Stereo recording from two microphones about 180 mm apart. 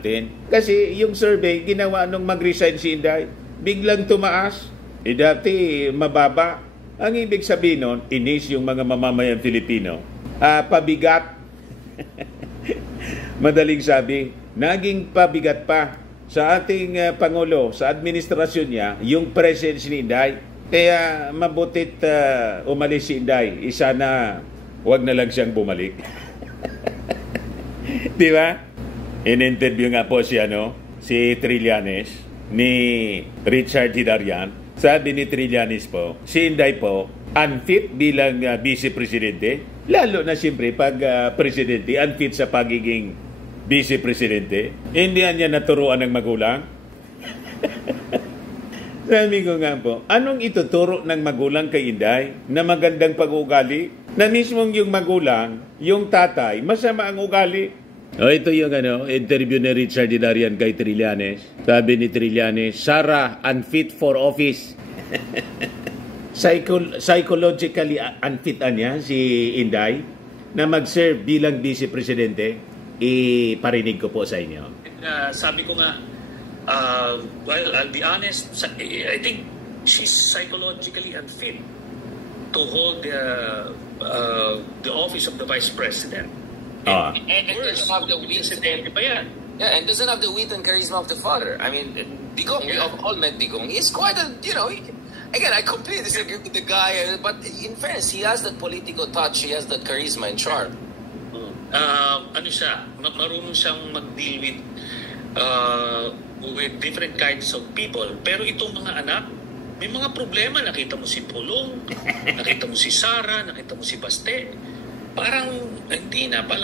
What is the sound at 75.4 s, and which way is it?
A man's voice, 15° right (ahead or behind).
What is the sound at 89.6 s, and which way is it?
A man's voice, 25° right (ahead or behind).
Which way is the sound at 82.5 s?
15° right (ahead or behind).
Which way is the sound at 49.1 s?
5° right (ahead or behind).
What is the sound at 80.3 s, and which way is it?
A man's voice, 15° right (ahead or behind).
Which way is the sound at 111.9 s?
Centre (ahead or behind).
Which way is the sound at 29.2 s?
5° right (ahead or behind).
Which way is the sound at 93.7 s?
20° right (ahead or behind).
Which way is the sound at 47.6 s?
10° right (ahead or behind).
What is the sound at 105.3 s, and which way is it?
Speech, 20° right (ahead or behind).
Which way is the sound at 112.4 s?
20° right (ahead or behind).